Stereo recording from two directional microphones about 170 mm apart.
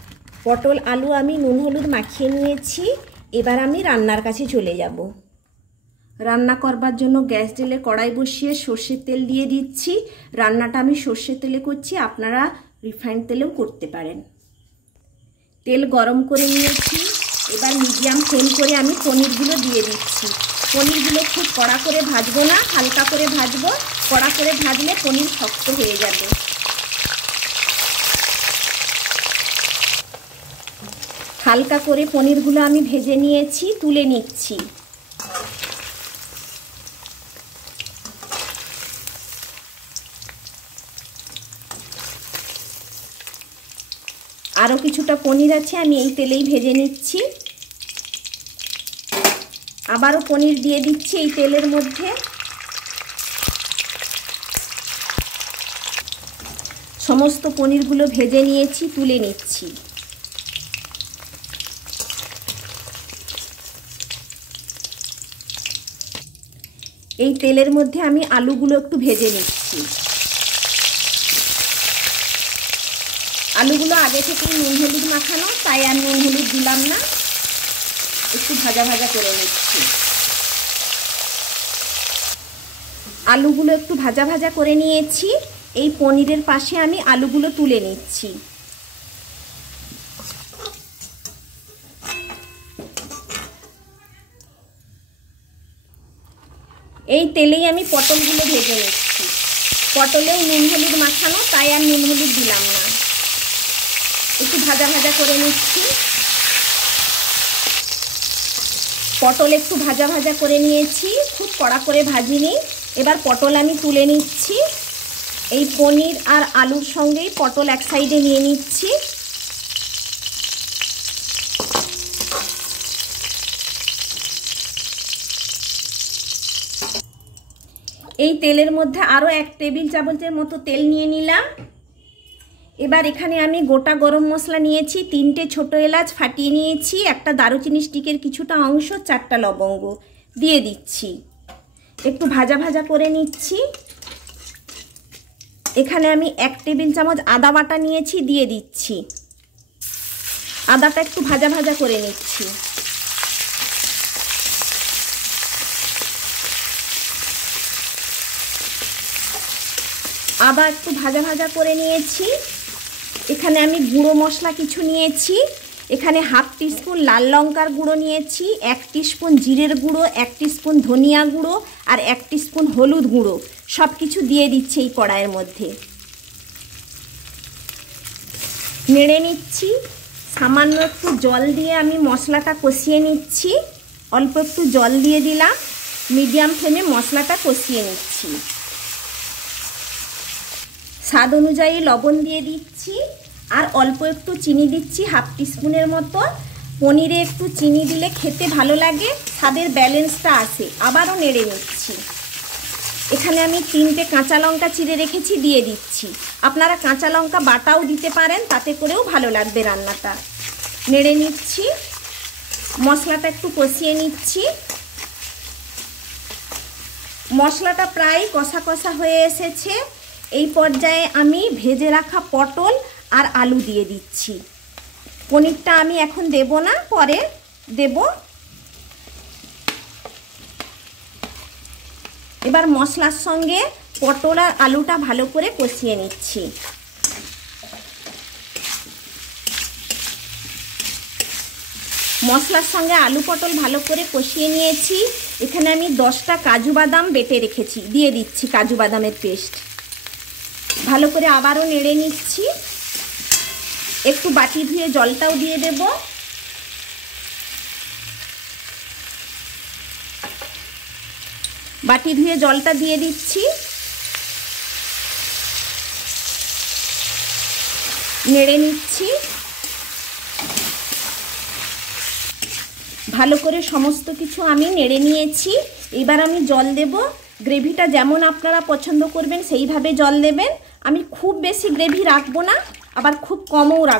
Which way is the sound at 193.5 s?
65° right (ahead or behind).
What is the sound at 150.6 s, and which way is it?
Speech, 50° right (ahead or behind).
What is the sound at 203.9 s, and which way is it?
Frying, 50° right (ahead or behind).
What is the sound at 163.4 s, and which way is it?
Speech, 50° right (ahead or behind).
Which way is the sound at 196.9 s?
50° right (ahead or behind).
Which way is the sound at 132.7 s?
70° right (ahead or behind).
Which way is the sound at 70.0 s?
10° right (ahead or behind).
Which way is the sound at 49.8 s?
65° right (ahead or behind).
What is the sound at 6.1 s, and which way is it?
A woman's voice, 45° right (ahead or behind).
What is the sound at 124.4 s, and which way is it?
Rattle, centre (ahead or behind).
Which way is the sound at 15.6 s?
55° right (ahead or behind).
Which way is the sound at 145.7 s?
55° right (ahead or behind).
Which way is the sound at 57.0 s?
55° right (ahead or behind).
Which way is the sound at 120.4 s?
Centre (ahead or behind).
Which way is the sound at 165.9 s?
50° right (ahead or behind).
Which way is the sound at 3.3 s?
45° right (ahead or behind).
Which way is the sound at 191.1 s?
60° right (ahead or behind).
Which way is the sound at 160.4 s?
45° right (ahead or behind).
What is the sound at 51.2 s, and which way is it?
Speech, centre (ahead or behind).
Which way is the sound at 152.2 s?
5° right (ahead or behind).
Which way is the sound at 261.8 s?
55° right (ahead or behind).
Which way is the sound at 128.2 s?
55° right (ahead or behind).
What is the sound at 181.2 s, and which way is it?
Speech, 70° right (ahead or behind).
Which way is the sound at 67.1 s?
50° right (ahead or behind).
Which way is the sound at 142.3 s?
70° right (ahead or behind).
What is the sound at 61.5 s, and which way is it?
Frying, centre (ahead or behind).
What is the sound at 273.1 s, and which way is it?
Speech, 40° right (ahead or behind).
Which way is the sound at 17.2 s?
5° right (ahead or behind).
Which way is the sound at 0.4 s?
45° right (ahead or behind).